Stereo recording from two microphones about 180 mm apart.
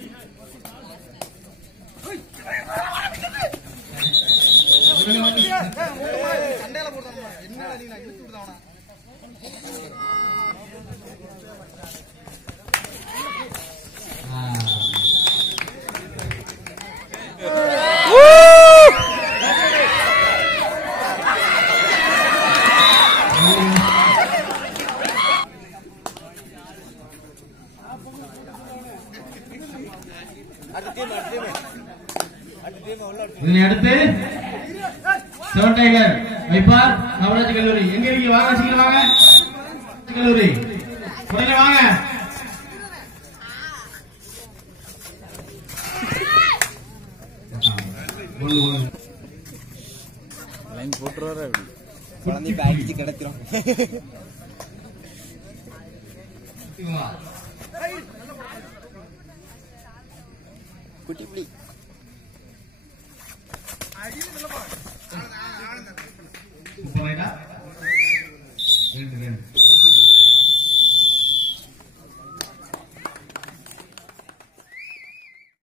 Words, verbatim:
இதனை அடுத்து seven tiger வைப்பார் நவராஜ் கல்லூரி. எங்க இருக்கீங்க? வாங்க சீக்கிரம் வாங்க. கல்லூரி உடனே வாங்க. லைன் போட்டுறாரு குழந்தை பேக்கேஜ் கிடைச்சிரும். குட்டி புலி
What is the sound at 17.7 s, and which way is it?
Crowd, 5° right (ahead or behind).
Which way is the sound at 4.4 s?
55° left (ahead or behind).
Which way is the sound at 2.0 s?
5° right (ahead or behind).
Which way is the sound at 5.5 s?
5° left (ahead or behind).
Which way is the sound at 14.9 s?
50° left (ahead or behind).